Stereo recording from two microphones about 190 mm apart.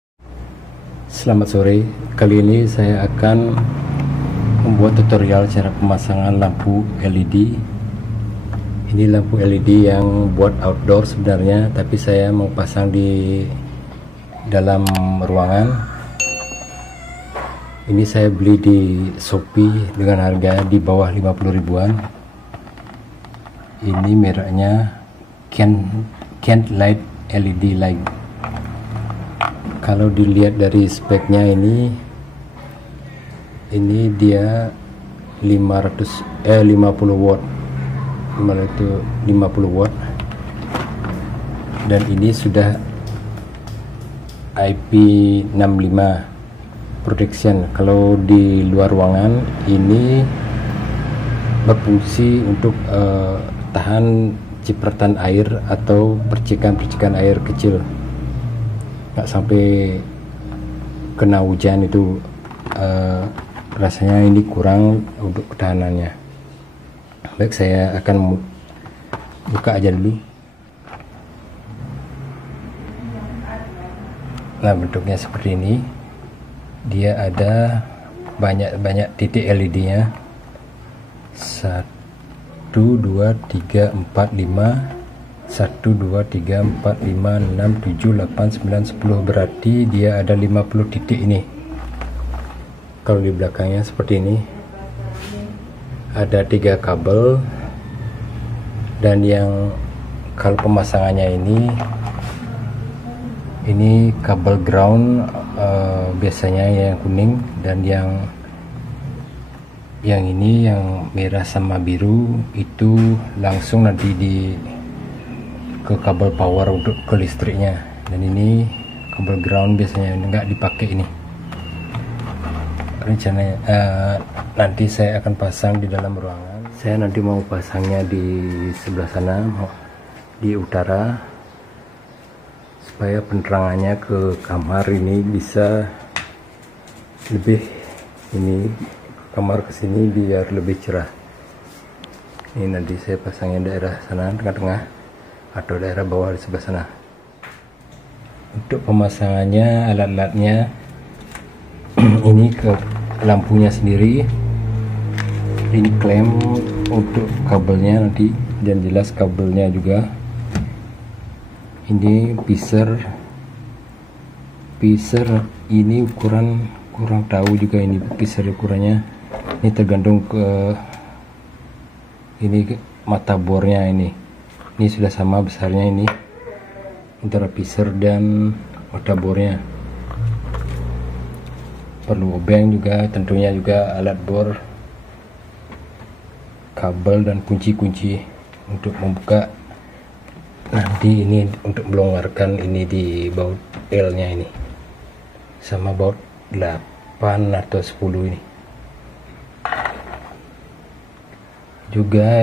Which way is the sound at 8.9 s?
15° left (ahead or behind).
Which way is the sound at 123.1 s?
10° left (ahead or behind).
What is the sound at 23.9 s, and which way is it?
Speech, 15° left (ahead or behind).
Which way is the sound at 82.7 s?
20° left (ahead or behind).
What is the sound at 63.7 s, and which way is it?
Speech, 10° left (ahead or behind).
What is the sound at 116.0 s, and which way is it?
Speech, 10° left (ahead or behind).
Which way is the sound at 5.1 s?
15° left (ahead or behind).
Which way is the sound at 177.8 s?
Centre (ahead or behind).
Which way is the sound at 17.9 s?
15° left (ahead or behind).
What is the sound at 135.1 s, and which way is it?
Speech, 15° left (ahead or behind).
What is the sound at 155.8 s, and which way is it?
Speech, centre (ahead or behind).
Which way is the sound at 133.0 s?
5° right (ahead or behind).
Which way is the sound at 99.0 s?
10° left (ahead or behind).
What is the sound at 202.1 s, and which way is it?
Speech, 10° right (ahead or behind).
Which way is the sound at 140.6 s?
5° left (ahead or behind).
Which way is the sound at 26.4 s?
15° left (ahead or behind).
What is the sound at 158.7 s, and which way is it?
Dishes, 10° right (ahead or behind).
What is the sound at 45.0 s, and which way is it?
Mantra, 25° left (ahead or behind).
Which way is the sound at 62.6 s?
10° left (ahead or behind).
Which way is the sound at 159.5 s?
Centre (ahead or behind).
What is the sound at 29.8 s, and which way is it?
Speech, 20° left (ahead or behind).